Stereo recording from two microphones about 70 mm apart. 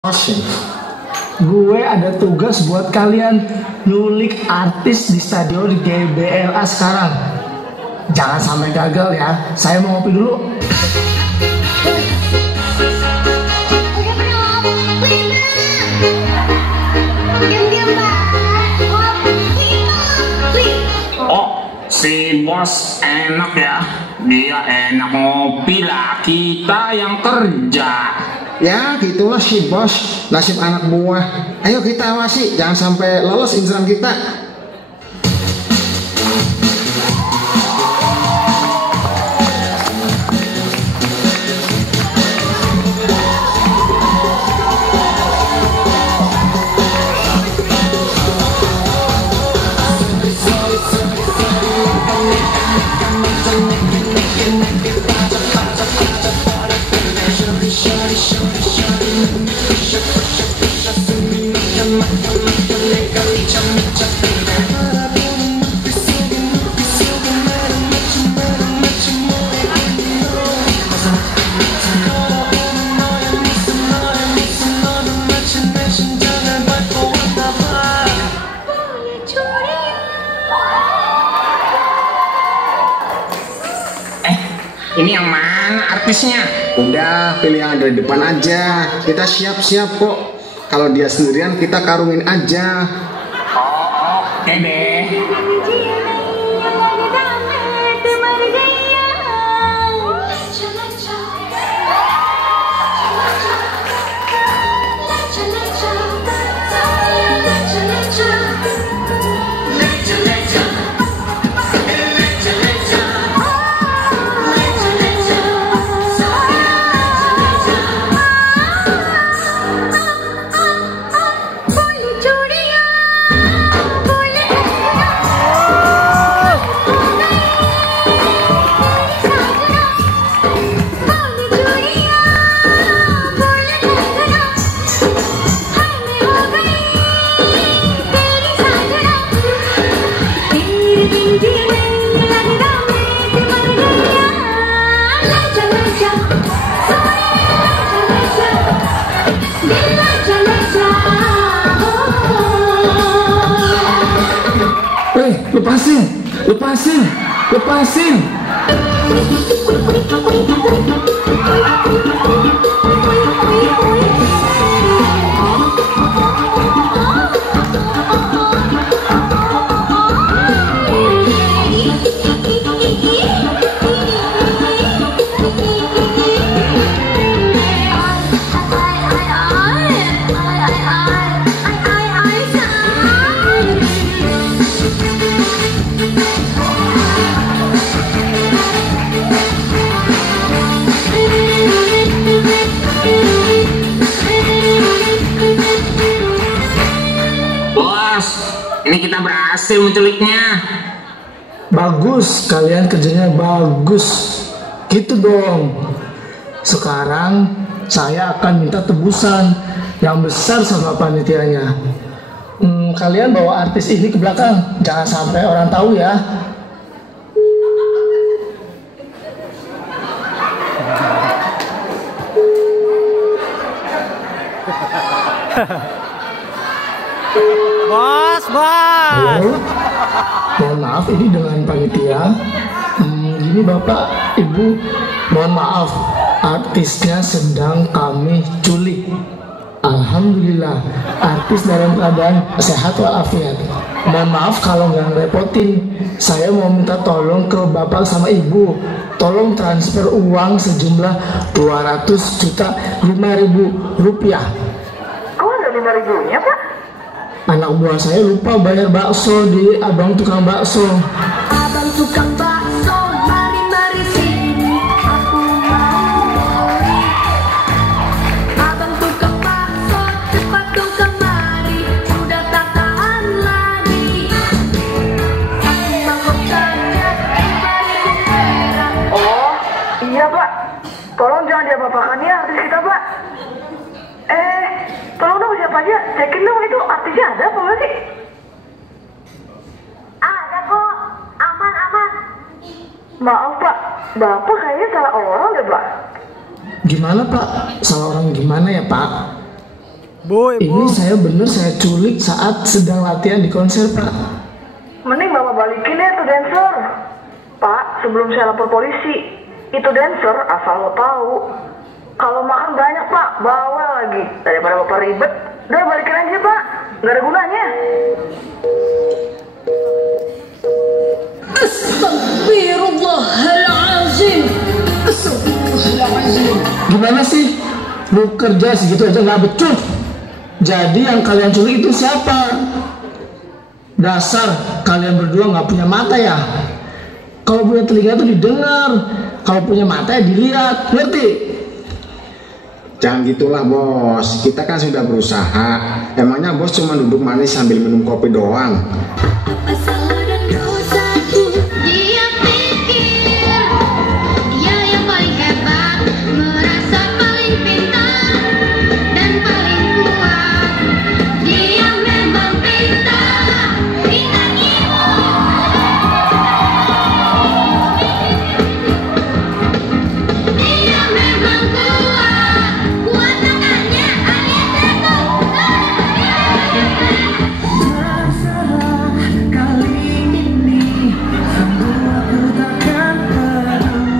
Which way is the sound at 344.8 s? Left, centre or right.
Right.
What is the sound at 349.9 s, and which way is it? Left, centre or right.
Music, centre.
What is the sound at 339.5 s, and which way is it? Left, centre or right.
A man's voice, right.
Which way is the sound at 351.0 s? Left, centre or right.
Right.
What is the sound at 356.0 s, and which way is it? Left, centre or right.
Music, right.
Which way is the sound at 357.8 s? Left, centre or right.
Centre.